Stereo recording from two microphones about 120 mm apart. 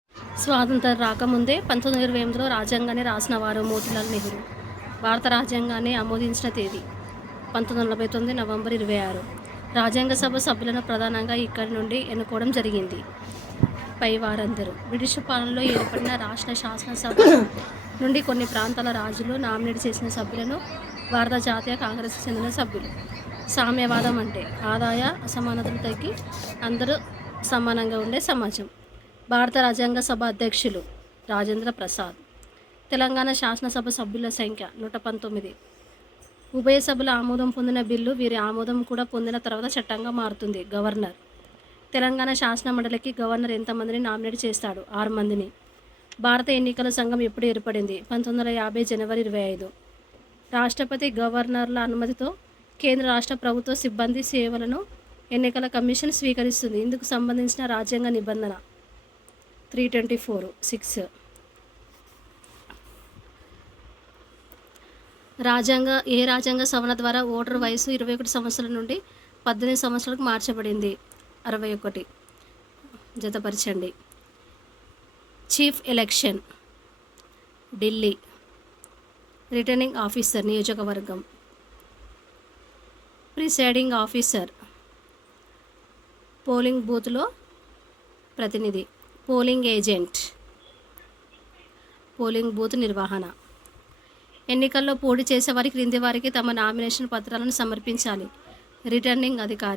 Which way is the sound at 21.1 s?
10° left (ahead or behind).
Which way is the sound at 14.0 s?
15° left (ahead or behind).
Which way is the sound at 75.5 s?
Centre (ahead or behind).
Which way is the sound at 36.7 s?
15° left (ahead or behind).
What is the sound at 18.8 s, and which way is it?
A woman's voice, 15° left (ahead or behind).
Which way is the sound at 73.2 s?
5° right (ahead or behind).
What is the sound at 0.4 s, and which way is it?
A woman's voice, 15° left (ahead or behind).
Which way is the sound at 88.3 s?
10° right (ahead or behind).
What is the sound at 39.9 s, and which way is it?
A woman's voice, 15° left (ahead or behind).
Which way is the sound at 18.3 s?
5° left (ahead or behind).